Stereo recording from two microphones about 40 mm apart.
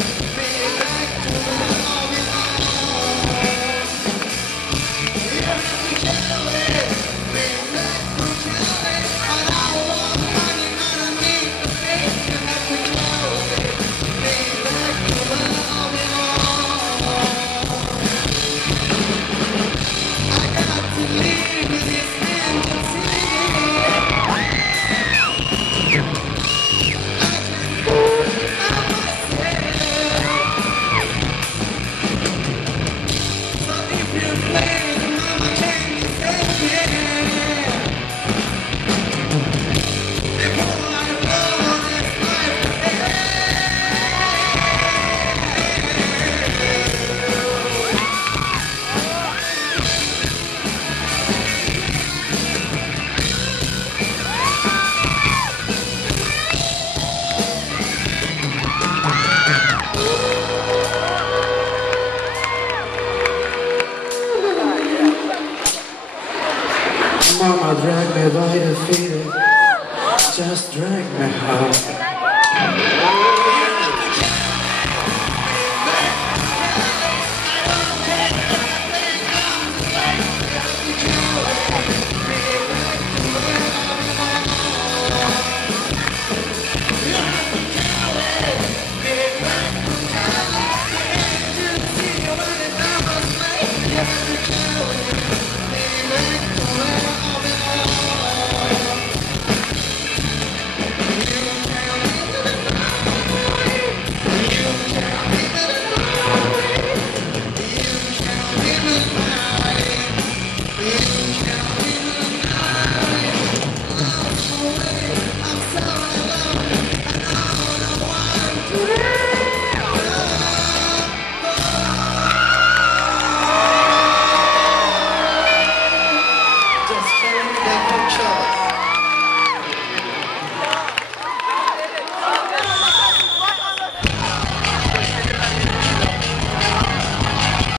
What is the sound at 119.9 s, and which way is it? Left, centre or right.
Music, left.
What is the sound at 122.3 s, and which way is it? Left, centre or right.
Music, left.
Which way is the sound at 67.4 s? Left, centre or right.
Left.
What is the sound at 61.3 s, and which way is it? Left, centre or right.
Music, centre.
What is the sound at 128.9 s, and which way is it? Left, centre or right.
Music, left.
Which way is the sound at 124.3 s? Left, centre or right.
Centre.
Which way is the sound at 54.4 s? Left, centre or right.
Left.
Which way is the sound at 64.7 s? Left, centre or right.
Left.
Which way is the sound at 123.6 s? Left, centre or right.
Right.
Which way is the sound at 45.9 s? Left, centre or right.
Left.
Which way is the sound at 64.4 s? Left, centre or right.
Centre.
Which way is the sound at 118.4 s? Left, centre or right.
Left.